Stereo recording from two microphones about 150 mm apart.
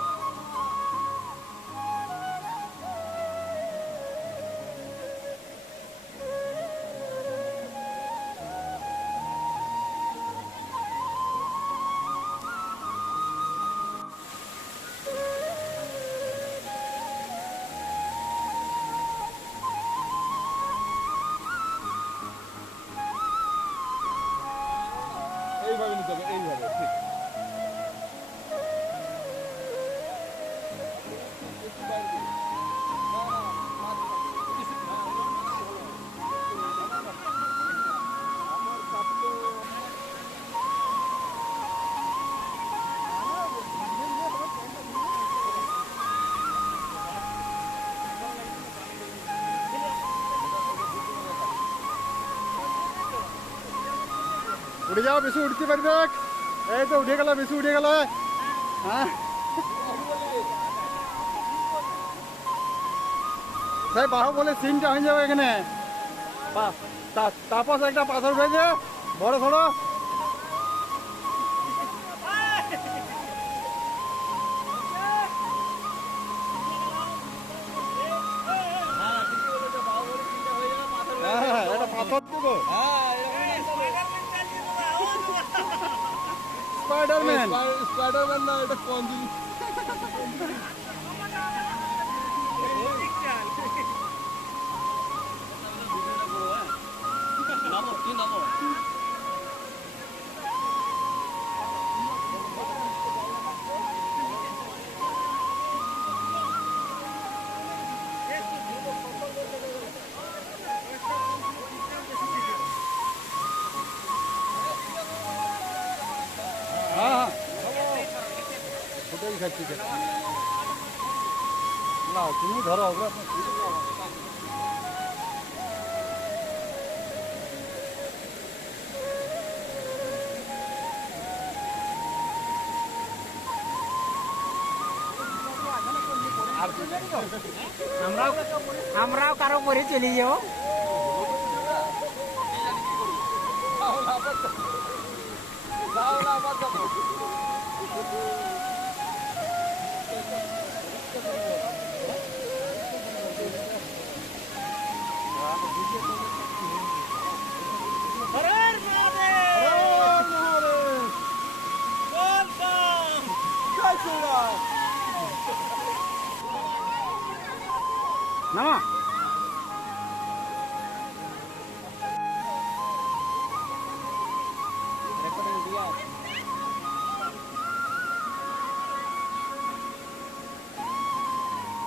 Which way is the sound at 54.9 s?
Centre (ahead or behind).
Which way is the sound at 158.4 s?
45° right (ahead or behind).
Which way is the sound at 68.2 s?
10° left (ahead or behind).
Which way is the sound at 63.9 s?
5° right (ahead or behind).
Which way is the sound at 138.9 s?
20° right (ahead or behind).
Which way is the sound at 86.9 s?
10° right (ahead or behind).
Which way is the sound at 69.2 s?
10° left (ahead or behind).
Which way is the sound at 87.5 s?
30° left (ahead or behind).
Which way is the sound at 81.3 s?
5° left (ahead or behind).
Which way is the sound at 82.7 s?
55° right (ahead or behind).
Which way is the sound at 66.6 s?
10° left (ahead or behind).